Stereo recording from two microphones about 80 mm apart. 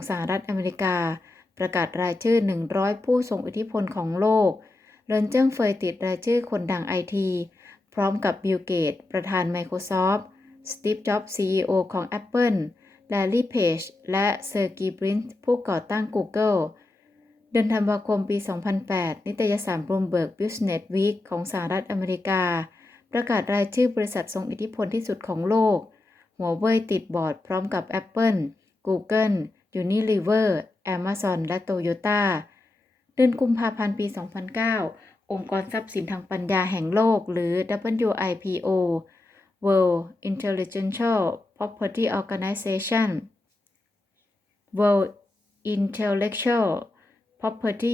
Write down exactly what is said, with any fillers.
สหรัฐอเมริกาประกาศรายชื่อหนึ่งร้อยผู้ทรงอิทธิพลของโลกเรินเจิ้งเฟยติดรายชื่อคนดังไอทีพร้อมกับบิลเกตส์ประธาน Microsoft สตีฟ จ็อบส์ ซี อี โอ ของ Apple แลร์รี่ เพจและเซอร์กีย์ บรินซ์ผู้ก่อตั้ง Google เดือนธันวาคมปี สองพันแปด นิตยสาร Bloomberg Business Week ของสหรัฐอเมริกาประกาศรายชื่อบริษัททรงอิทธิพลที่สุดของโลกหัวเว่ยติดบอร์ดพร้อมกับ Apple, Google, Unilever, Amazon และ Toyota เดือนกุมภาพันธ์ปี สองพันเก้า องค์กรทรัพย์สินทางปัญญาแห่งโลกหรือ ดับเบิลยู ไอ พี โอ World Intellectual Property Organization World Intellectual Property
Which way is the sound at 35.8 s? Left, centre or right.
Right.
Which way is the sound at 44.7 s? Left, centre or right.
Right.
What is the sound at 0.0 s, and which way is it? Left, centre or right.
A woman's voice, right.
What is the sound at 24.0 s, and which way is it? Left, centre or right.
A woman's voice, right.